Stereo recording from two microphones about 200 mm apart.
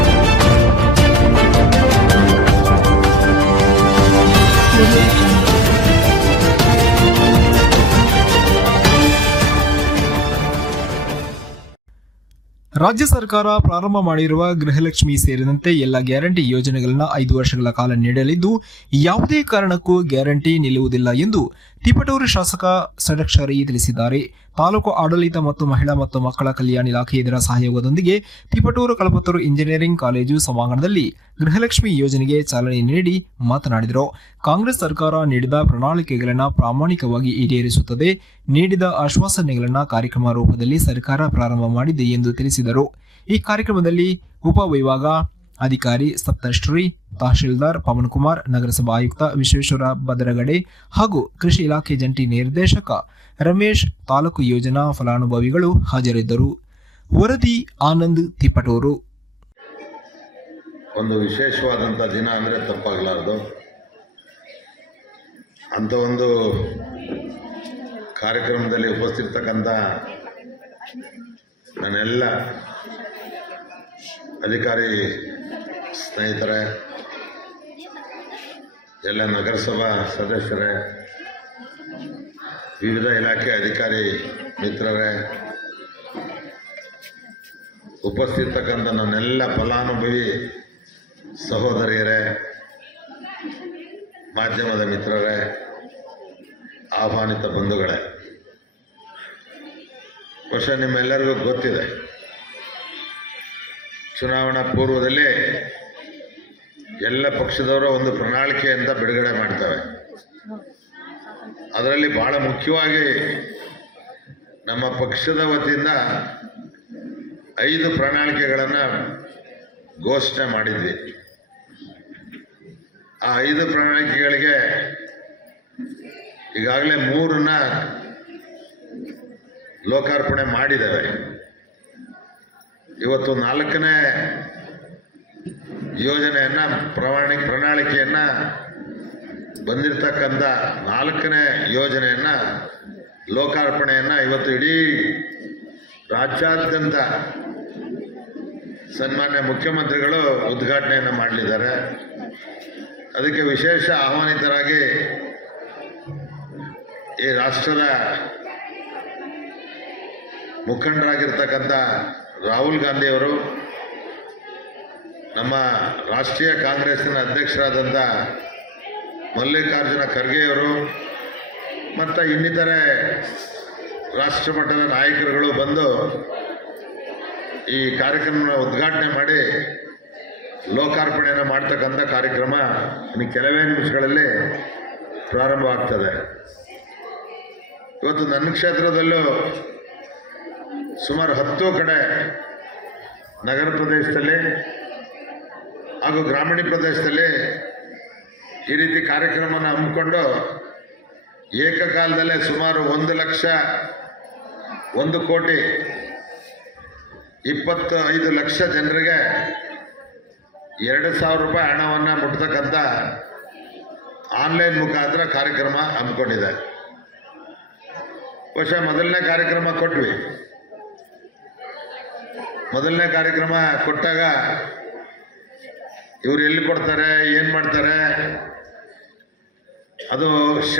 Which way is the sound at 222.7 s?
40° left (ahead or behind).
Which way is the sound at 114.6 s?
45° left (ahead or behind).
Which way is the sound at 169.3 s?
40° left (ahead or behind).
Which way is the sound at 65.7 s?
40° left (ahead or behind).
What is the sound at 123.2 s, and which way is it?
A man's voice, 40° left (ahead or behind).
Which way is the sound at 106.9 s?
45° left (ahead or behind).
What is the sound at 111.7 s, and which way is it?
A man's voice, 40° left (ahead or behind).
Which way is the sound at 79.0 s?
40° left (ahead or behind).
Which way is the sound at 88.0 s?
45° left (ahead or behind).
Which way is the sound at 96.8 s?
40° left (ahead or behind).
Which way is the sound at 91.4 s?
40° left (ahead or behind).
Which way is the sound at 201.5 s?
40° left (ahead or behind).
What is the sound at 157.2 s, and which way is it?
A man's voice, 40° left (ahead or behind).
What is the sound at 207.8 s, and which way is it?
A man's voice, 40° left (ahead or behind).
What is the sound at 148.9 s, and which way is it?
A man's voice, 40° left (ahead or behind).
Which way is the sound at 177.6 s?
40° left (ahead or behind).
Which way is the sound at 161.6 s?
40° left (ahead or behind).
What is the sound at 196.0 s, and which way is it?
A man's voice, 40° left (ahead or behind).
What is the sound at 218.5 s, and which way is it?
A man's voice, 40° left (ahead or behind).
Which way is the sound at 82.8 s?
45° left (ahead or behind).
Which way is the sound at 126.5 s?
40° left (ahead or behind).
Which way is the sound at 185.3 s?
45° left (ahead or behind).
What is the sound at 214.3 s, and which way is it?
A man's voice, 40° left (ahead or behind).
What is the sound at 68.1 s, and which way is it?
A man's voice, 45° left (ahead or behind).